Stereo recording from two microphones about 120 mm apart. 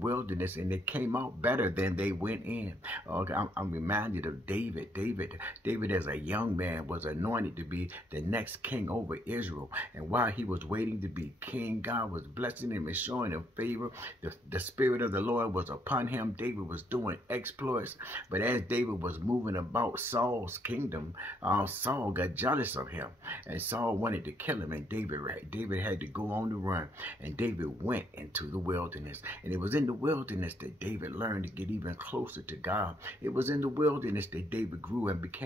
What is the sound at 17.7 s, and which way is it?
Speech, 15° right (ahead or behind).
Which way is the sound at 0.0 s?
20° right (ahead or behind).